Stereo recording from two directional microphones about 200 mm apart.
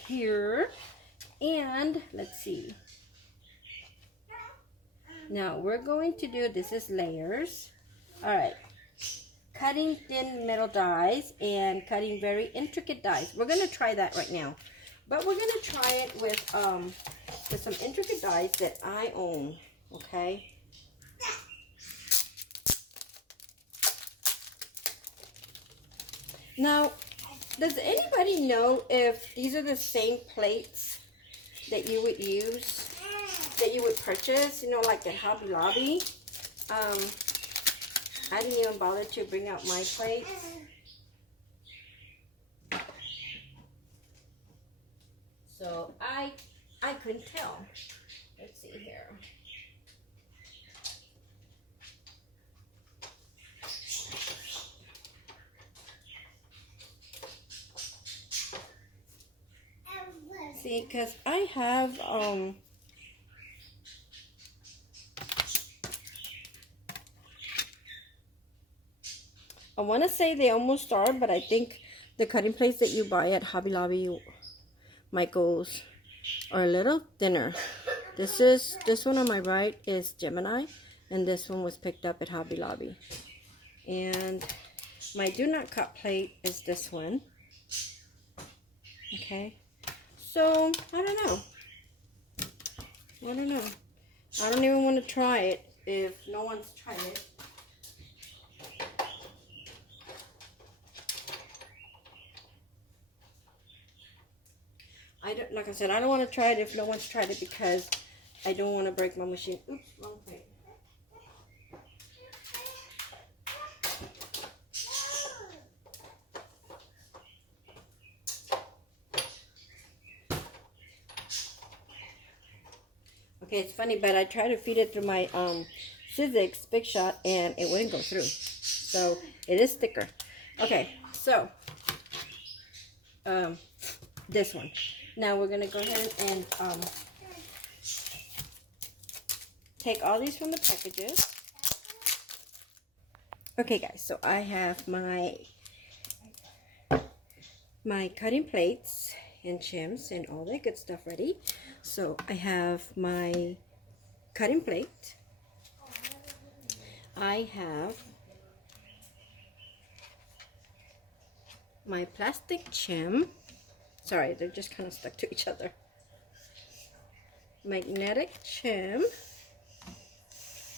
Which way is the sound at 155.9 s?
40° left (ahead or behind).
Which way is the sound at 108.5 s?
55° left (ahead or behind).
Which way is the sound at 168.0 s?
55° left (ahead or behind).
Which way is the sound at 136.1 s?
50° left (ahead or behind).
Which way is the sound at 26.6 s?
50° left (ahead or behind).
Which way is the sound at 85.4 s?
50° left (ahead or behind).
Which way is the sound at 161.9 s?
60° left (ahead or behind).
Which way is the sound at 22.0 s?
55° left (ahead or behind).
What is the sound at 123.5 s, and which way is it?
Speech, 45° left (ahead or behind).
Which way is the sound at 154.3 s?
50° left (ahead or behind).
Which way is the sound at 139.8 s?
40° left (ahead or behind).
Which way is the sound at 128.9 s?
50° left (ahead or behind).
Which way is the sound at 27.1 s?
60° left (ahead or behind).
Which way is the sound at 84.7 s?
55° left (ahead or behind).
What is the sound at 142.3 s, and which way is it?
Crushing, 30° left (ahead or behind).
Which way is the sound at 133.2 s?
60° left (ahead or behind).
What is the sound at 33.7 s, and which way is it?
Speech, 55° left (ahead or behind).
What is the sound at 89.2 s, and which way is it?
Speech, 35° left (ahead or behind).